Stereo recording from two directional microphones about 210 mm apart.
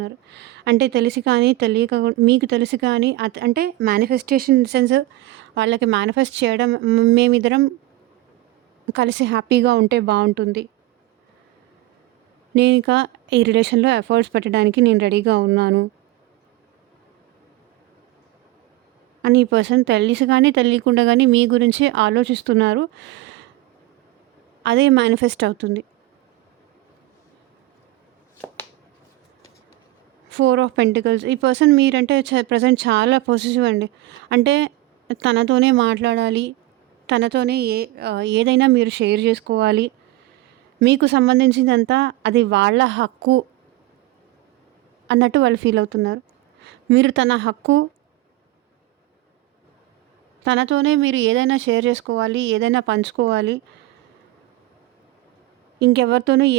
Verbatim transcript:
అంటే తెలిసి కానీ తెలియక మీకు తెలిసి కానీ అంటే మేనిఫెస్టేషన్ ఇన్ సెన్స్ వాళ్ళకి మేనిఫెస్ట్ చేయడం మేమిద్దరం కలిసి హ్యాపీగా ఉంటే బాగుంటుంది, నేను ఇక ఈ రిలేషన్లో ఎఫర్ట్స్ పెట్టడానికి నేను రెడీగా ఉన్నాను అని ఈ పర్సన్ తెలిసి కానీ తెలియకుండా కానీ మీ గురించి ఆలోచిస్తున్నారు. అదే మేనిఫెస్ట్ అవుతుంది. Four of pentacles. ఈ పర్సన్ మీరంటే ప్రజెంట్ చాలా పొసెసివ్ అండి. అంటే తనతోనే మాట్లాడాలి, తనతోనే ఏ ఏదైనా మీరు షేర్ చేసుకోవాలి, మీకు సంబంధించిందంతా అది వాళ్ళ హక్కు అన్నట్టు వాళ్ళు ఫీల్ అవుతున్నారు. మీరు తన హక్కు, తనతోనే మీరు ఏదైనా షేర్ చేసుకోవాలి, ఏదైనా పంచుకోవాలి, ఇంకెవరితోనూ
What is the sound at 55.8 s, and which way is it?
Speech, 55° right (ahead or behind).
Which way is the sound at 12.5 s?
55° right (ahead or behind).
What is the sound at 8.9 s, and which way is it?
A woman's voice, 60° right (ahead or behind).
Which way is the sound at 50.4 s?
60° right (ahead or behind).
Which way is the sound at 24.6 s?
55° right (ahead or behind).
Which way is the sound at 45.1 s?
60° right (ahead or behind).